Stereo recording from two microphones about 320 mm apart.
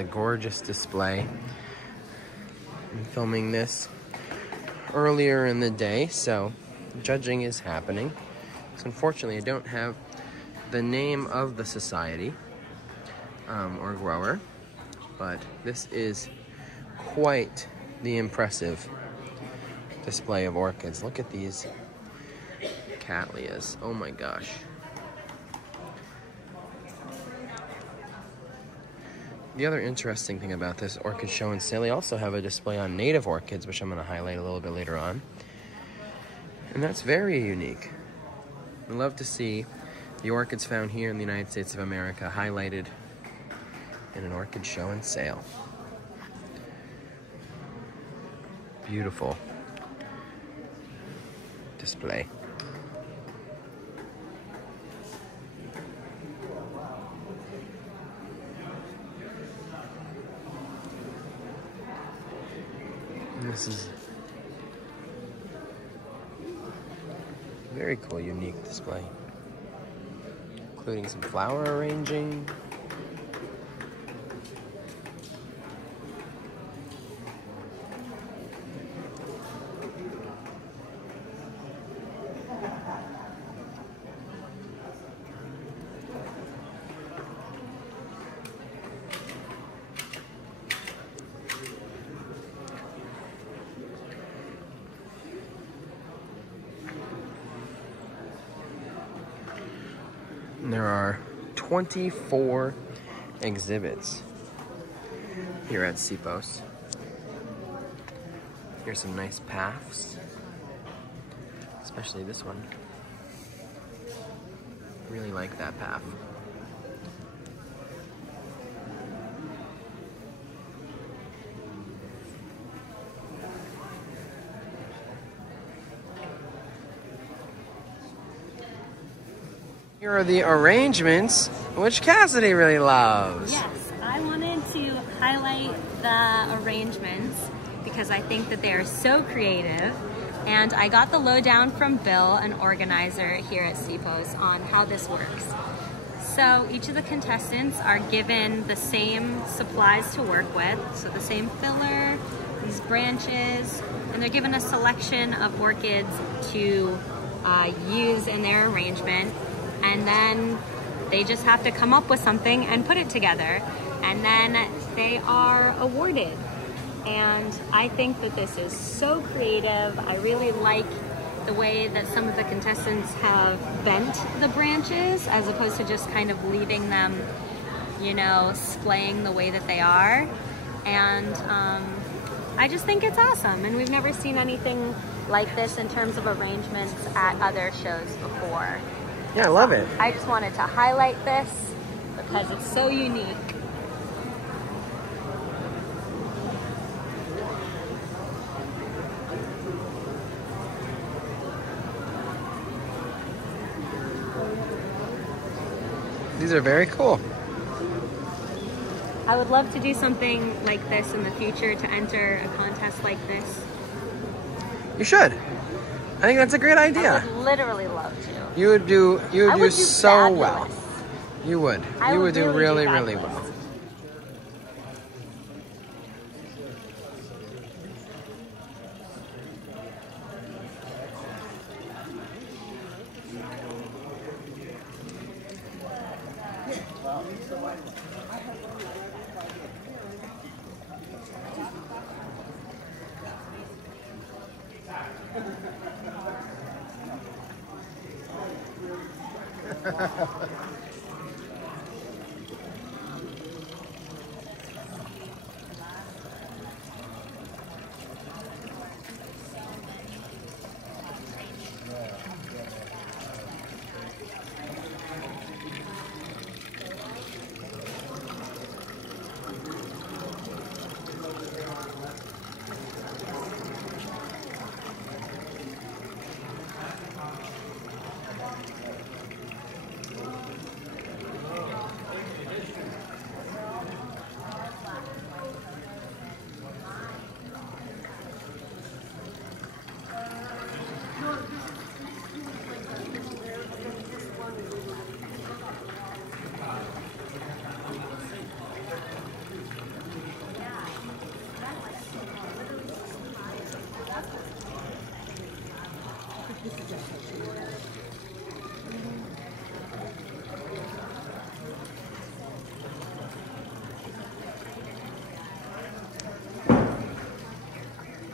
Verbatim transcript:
A gorgeous display. I'm filming this earlier in the day, so judging is happening. So unfortunately, I don't have the name of the society um, or grower, but this is quite the impressive display of orchids. Look at these Cattleyas. Oh my gosh. The other interesting thing about this orchid show and sale, they also have a display on native orchids, which I'm going to highlight a little bit later on. And that's very unique. I love to see the orchids found here in the United States of America highlighted in an orchid show and sale. Beautiful display. This is a very cool, unique display, including some flower arranging. There are twenty-four exhibits here at Sipos. Here's some nice paths, especially this one. Really like that path. Here are the arrangements, which Cassidy really loves. Yes, I wanted to highlight the arrangements because I think that they are so creative. And I got the lowdown from Bill, an organizer here at Sipos, on how this works. So each of the contestants are given the same supplies to work with. So the same filler, these branches, and they're given a selection of orchids to uh, use in their arrangement. And then they just have to come up with something and put it together. And then they are awarded. And I think that this is so creative. I really like the way that some of the contestants have bent the branches as opposed to just kind of leaving them you know, splaying the way that they are. And um, I just think it's awesome. And we've never seen anything like this in terms of arrangements at other shows before. Yeah, I love it. I just wanted to highlight this because it's so unique. These are very cool. I would love to do something like this in the future, to enter a contest like this. You should. I think that's a great idea. I would literally love to. You would do. You would, would do, do so fabulous. well. You would. I you would, would do really, really, really well.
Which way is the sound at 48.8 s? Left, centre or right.
Centre.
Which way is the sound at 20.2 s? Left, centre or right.
Centre.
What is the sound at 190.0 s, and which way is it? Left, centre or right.
A woman's voice, centre.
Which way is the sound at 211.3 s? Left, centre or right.
Left.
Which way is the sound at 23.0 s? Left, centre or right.
Centre.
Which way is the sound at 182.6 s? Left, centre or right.
Left.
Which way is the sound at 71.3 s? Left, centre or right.
Centre.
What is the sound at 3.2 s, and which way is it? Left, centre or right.
Speech, centre.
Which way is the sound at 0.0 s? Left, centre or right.
Centre.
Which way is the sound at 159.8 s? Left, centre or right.
Left.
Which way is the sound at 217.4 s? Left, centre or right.
Centre.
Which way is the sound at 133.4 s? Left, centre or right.
Centre.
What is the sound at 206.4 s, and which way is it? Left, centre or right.
Speech, centre.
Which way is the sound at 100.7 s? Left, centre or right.
Centre.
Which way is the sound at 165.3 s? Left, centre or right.
Centre.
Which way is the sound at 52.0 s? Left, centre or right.
Centre.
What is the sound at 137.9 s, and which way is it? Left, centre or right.
Speech, left.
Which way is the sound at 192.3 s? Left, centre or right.
Left.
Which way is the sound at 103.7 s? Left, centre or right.
Centre.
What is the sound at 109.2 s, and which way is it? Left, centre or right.
Speech, centre.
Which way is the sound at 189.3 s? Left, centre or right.
Centre.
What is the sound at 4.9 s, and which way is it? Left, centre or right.
Speech, centre.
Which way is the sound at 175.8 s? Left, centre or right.
Left.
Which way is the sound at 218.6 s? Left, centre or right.
Centre.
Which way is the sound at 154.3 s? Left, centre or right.
Left.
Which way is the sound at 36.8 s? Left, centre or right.
Centre.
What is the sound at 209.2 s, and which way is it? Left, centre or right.
Speech, left.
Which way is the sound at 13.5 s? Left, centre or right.
Centre.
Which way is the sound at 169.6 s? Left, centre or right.
Centre.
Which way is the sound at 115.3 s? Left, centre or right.
Centre.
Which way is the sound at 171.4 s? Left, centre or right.
Left.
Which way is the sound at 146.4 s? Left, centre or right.
Left.